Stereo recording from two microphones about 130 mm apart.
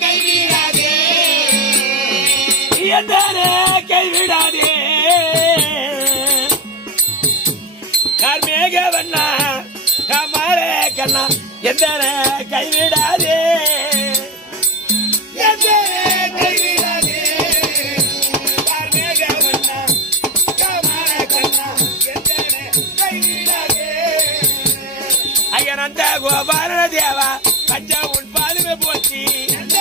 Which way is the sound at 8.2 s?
10° left (ahead or behind).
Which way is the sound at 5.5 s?
5° left (ahead or behind).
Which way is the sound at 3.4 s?
25° left (ahead or behind).